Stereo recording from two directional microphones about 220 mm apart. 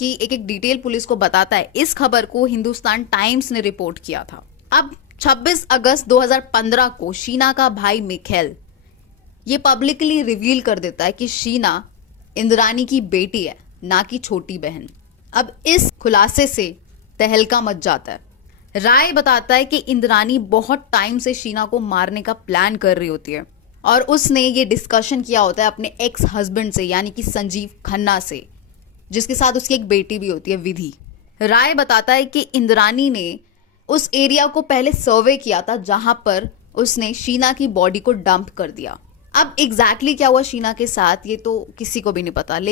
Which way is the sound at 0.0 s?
40° left (ahead or behind).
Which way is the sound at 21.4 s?
35° left (ahead or behind).